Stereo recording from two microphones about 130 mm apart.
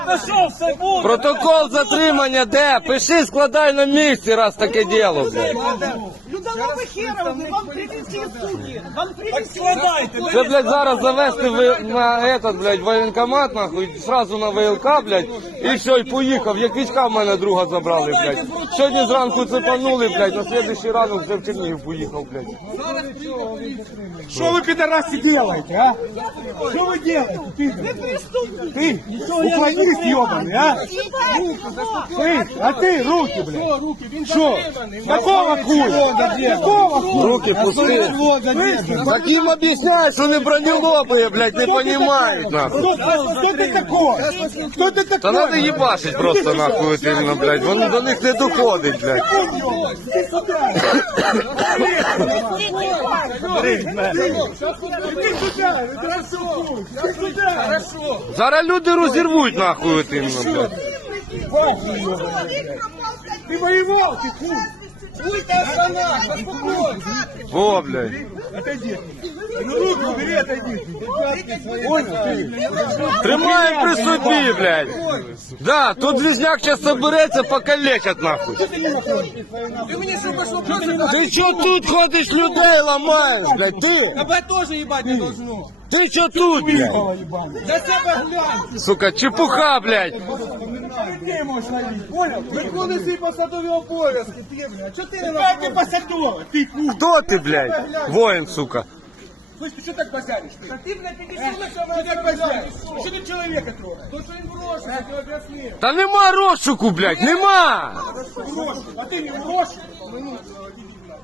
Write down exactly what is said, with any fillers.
Протокол затримання де? Пиши, складай на місці, раз таке діло, блядь. Людина вихерована, вам привезли судді. Вам привезли. Це, блядь, зараз завести на этот, блядь, воєнкомат, нахуй, сразу на ВЛК, блядь, і все, і поїхав. Як війська в мене друга забрали, блядь. Сьогодні зранку цепанули, блядь, на слідуючий ранок вже в Чернігів поїхав, блядь. Що ви, підараси, делаете, а? Що ви делаете, підараси? Ти, уклонист ебаный, а? Ты, а ты, руки, блядь. Что? Какого хуя? Какого хуя? Руки пусти. Так им объясняют, что не бронелобые, блядь, не понимают, нахуй. Кто ты такой? Кто ты такой? Да надо ебашить просто, нахуй, вот именно, блядь. Вон до них не доходит, блядь. Зараз люди розірвуть, нахуй, от іменно, блядь. Ти воював, ти хуй. Хуй-то останавливай, поспокойся. Во, блядь. Отойди. Ну руку убери, отойди. Тримаємо при собі, блядь. Да, тут движняк зараз собереться, покалечать, нахуй. Ти що тут ходиш, людей ламаєш, блядь, ти? Тебе теж їбать не должно. Ти що тут, блядь? За себе глянь. Сука, чепуха, блядь. Ти можеш налить, понял? Виконуй свої посадові обов'язки, ти, блядь. Чого ти не налить? Ти посадова, ти хуй. Хто ти, блядь? Воїн, сука. Слышь, ты что так базаришь? Да ты, блядь, пересел на кого так базаришь? Что ты человека трогаешь? То, что им в розшуку, я тебе объяснил. Да нема розшуку, блядь, нема! А ты не в розшуку?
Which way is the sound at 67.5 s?
10° right (ahead or behind).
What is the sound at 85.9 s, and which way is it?
A man's voice, 45° left (ahead or behind).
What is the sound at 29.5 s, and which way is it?
A man's voice, 25° left (ahead or behind).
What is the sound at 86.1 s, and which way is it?
A man's voice, 55° left (ahead or behind).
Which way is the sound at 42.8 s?
65° left (ahead or behind).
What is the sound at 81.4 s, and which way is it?
Speech, 80° left.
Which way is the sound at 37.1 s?
20° left (ahead or behind).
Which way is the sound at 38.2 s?
55° left (ahead or behind).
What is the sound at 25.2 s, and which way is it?
Speech, 40° left (ahead or behind).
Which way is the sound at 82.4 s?
40° left (ahead or behind).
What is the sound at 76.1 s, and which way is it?
Speech, 25° left (ahead or behind).